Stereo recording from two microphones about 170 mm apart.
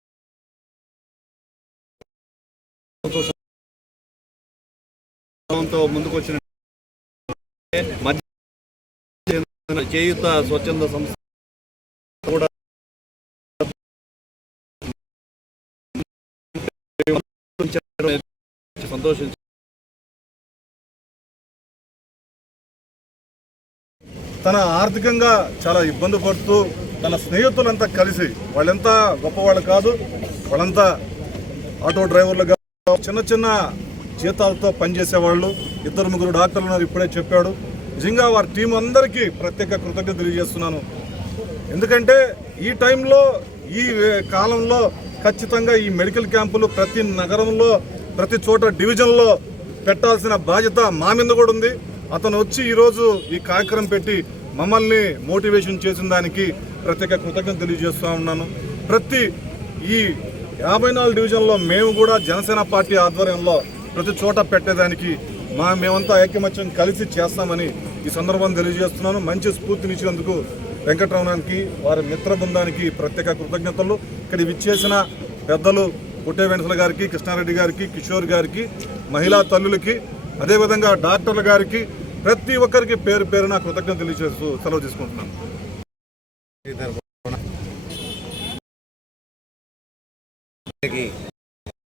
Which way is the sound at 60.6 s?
15° left (ahead or behind).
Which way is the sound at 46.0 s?
20° left (ahead or behind).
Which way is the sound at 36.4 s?
15° left (ahead or behind).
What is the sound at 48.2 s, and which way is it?
A man's voice, 10° left (ahead or behind).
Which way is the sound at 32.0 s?
15° left (ahead or behind).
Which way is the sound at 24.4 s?
15° left (ahead or behind).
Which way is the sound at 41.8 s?
10° left (ahead or behind).